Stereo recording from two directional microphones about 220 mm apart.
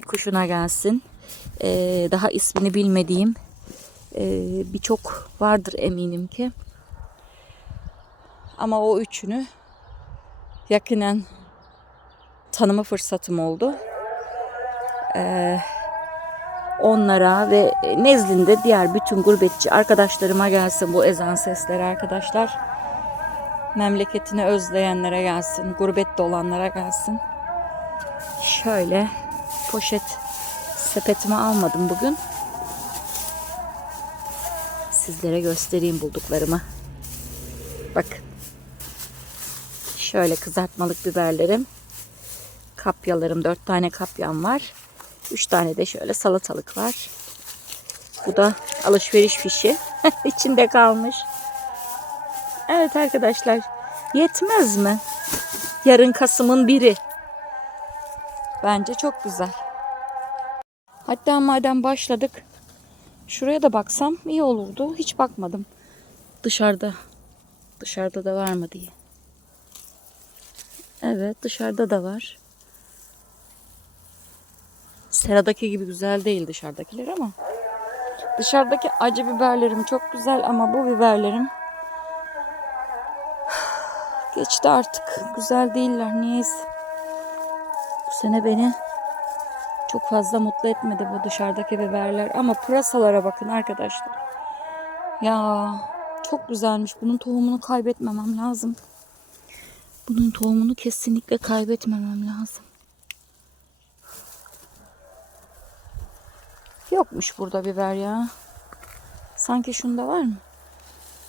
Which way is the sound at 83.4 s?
5° left (ahead or behind).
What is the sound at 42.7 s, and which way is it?
Speech, 5° right (ahead or behind).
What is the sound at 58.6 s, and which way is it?
Speech, 5° right (ahead or behind).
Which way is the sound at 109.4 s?
10° right (ahead or behind).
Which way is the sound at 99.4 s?
15° right (ahead or behind).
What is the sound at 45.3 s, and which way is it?
Speech, 15° right (ahead or behind).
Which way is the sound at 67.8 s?
5° right (ahead or behind).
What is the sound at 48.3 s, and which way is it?
Speech, 10° right (ahead or behind).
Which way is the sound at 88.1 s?
10° right (ahead or behind).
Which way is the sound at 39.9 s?
10° right (ahead or behind).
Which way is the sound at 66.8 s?
25° right (ahead or behind).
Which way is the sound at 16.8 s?
20° right (ahead or behind).